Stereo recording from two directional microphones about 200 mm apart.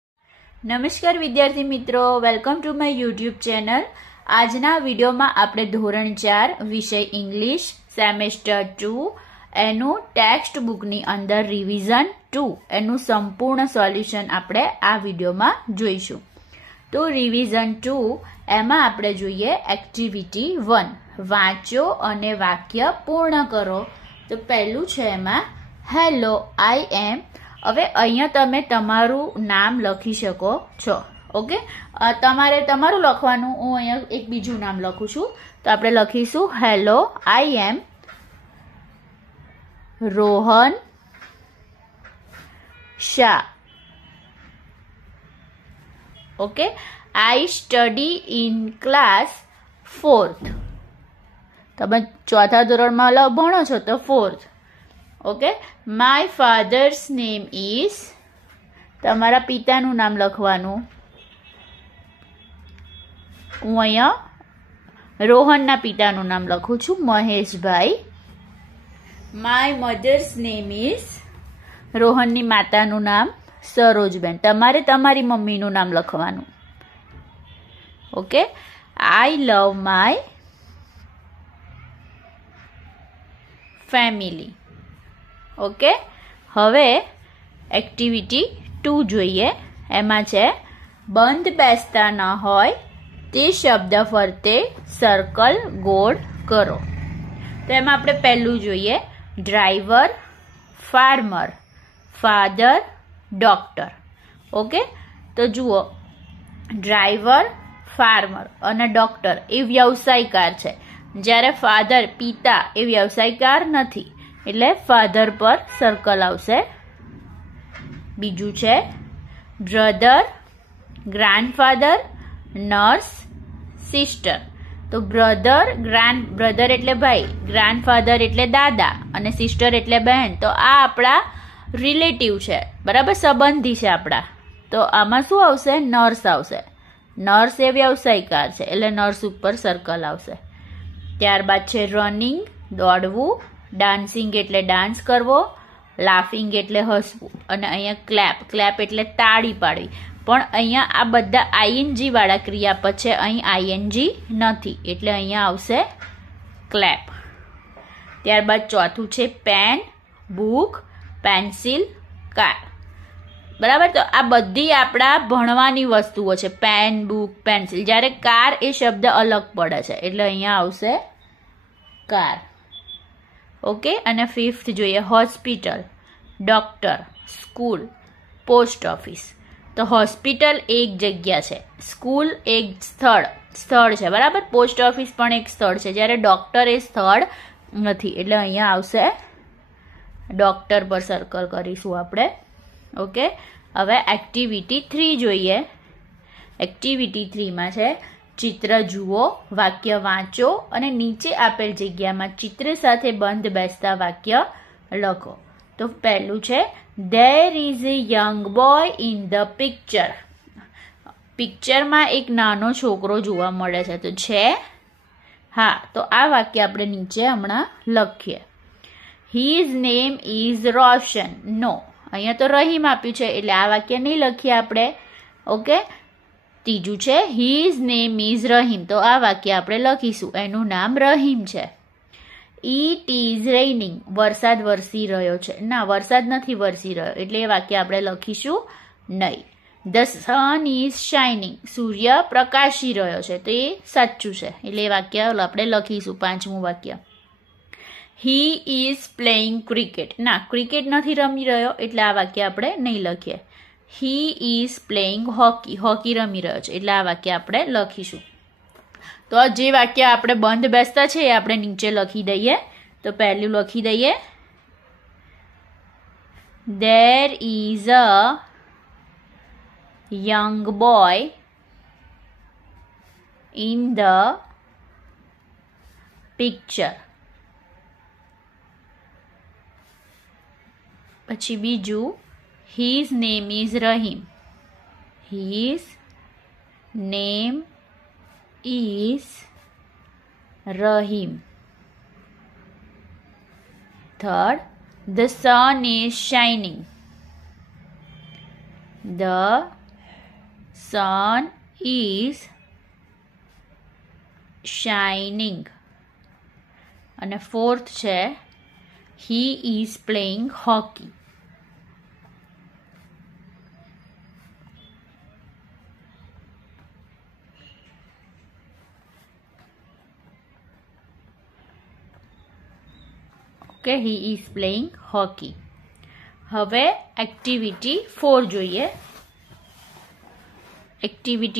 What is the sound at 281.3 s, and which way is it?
A woman's voice, centre (ahead or behind).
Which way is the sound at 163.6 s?
Centre (ahead or behind).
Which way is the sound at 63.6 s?
10° left (ahead or behind).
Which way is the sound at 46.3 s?
10° left (ahead or behind).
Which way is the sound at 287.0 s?
Centre (ahead or behind).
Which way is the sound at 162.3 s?
10° left (ahead or behind).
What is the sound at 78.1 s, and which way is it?
Speech, centre (ahead or behind).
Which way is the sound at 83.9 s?
Centre (ahead or behind).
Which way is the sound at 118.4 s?
10° left (ahead or behind).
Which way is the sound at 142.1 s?
10° left (ahead or behind).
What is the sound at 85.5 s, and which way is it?
A woman's voice, 10° left (ahead or behind).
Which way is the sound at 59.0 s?
10° left (ahead or behind).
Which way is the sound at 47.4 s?
5° left (ahead or behind).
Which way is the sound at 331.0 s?
5° left (ahead or behind).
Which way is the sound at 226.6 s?
5° left (ahead or behind).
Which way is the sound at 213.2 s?
Centre (ahead or behind).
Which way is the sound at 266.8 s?
5° left (ahead or behind).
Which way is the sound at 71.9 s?
10° left (ahead or behind).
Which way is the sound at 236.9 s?
10° left (ahead or behind).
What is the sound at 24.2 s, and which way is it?
A woman's voice, 15° left (ahead or behind).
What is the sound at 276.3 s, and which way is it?
A woman's voice, 5° left (ahead or behind).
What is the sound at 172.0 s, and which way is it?
Speech, 20° left (ahead or behind).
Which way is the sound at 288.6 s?
Centre (ahead or behind).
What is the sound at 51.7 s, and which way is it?
A woman's voice, 15° left (ahead or behind).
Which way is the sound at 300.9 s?
Centre (ahead or behind).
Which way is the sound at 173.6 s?
5° left (ahead or behind).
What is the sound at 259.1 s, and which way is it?
A woman's voice, centre (ahead or behind).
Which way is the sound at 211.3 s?
Centre (ahead or behind).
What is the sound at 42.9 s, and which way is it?
Speech, 15° left (ahead or behind).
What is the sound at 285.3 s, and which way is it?
Speech, centre (ahead or behind).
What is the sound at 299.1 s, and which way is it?
Speech, centre (ahead or behind).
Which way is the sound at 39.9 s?
15° left (ahead or behind).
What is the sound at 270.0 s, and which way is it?
A woman's voice, 5° left (ahead or behind).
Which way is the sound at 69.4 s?
Centre (ahead or behind).